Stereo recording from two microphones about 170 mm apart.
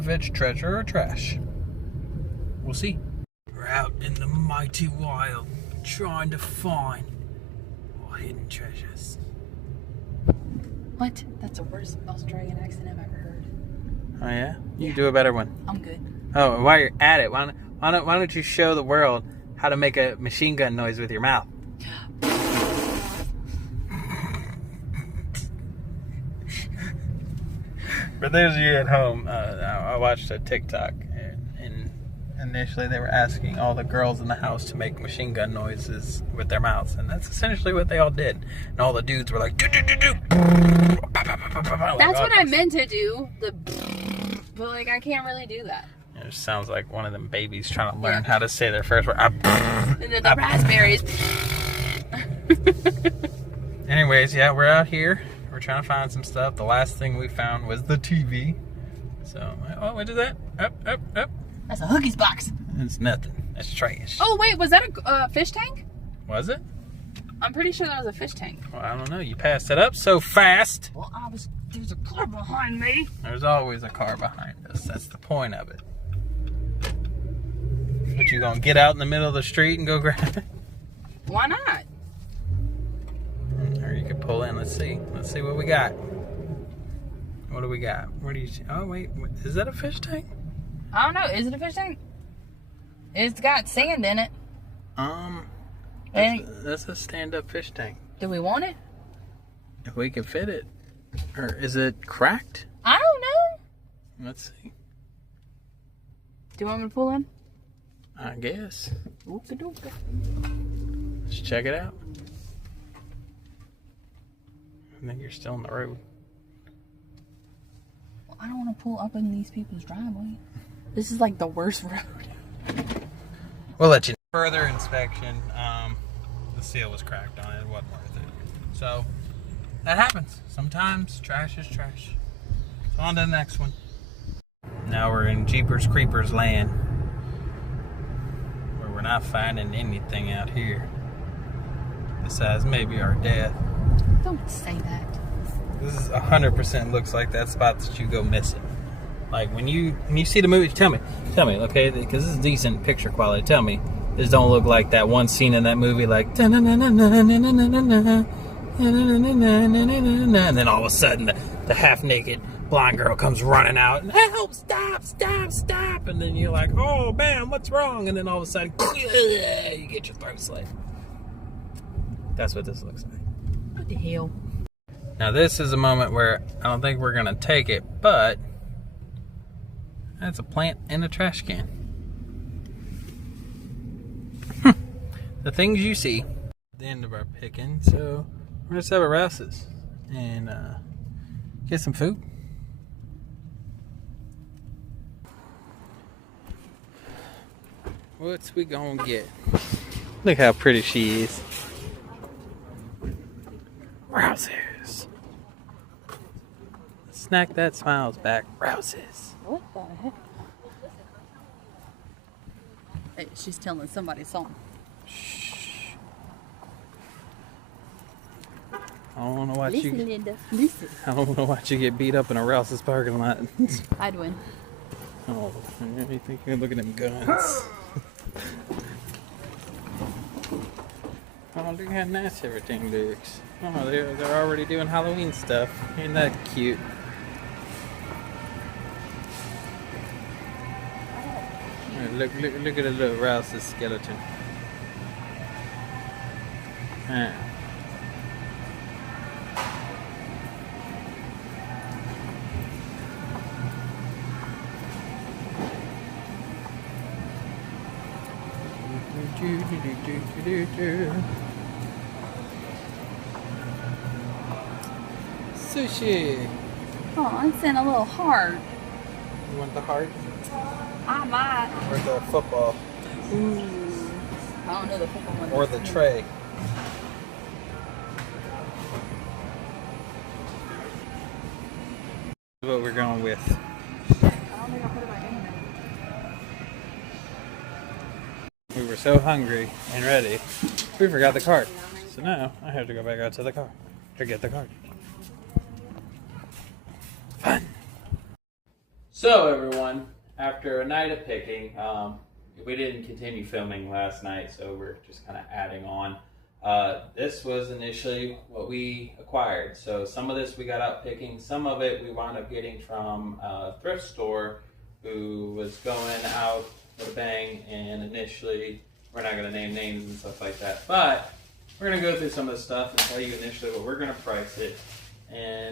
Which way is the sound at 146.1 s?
5° left (ahead or behind).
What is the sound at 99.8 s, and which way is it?
Speech, 10° right (ahead or behind).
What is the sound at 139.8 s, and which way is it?
Speech, centre (ahead or behind).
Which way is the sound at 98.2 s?
20° right (ahead or behind).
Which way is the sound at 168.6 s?
25° left (ahead or behind).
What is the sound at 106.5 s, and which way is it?
Speech, 15° right (ahead or behind).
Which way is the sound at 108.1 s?
Centre (ahead or behind).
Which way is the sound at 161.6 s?
45° left (ahead or behind).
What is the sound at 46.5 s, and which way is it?
Speech, 5° right (ahead or behind).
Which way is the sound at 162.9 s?
15° right (ahead or behind).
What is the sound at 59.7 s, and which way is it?
Speech, centre (ahead or behind).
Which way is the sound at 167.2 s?
15° right (ahead or behind).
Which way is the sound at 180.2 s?
5° right (ahead or behind).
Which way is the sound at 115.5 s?
10° left (ahead or behind).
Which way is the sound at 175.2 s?
Centre (ahead or behind).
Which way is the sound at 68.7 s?
10° right (ahead or behind).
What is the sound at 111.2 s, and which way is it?
Speech, centre (ahead or behind).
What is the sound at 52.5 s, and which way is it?
Chicken, 5° right (ahead or behind).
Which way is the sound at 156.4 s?
20° left (ahead or behind).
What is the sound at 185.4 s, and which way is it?
A man's voice, 10° right (ahead or behind).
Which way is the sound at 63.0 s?
5° right (ahead or behind).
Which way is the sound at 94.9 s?
Centre (ahead or behind).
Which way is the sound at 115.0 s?
5° right (ahead or behind).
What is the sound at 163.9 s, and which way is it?
Speech, 25° left (ahead or behind).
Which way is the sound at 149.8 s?
Centre (ahead or behind).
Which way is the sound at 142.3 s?
Centre (ahead or behind).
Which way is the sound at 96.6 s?
10° right (ahead or behind).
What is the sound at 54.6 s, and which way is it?
Speech, centre (ahead or behind).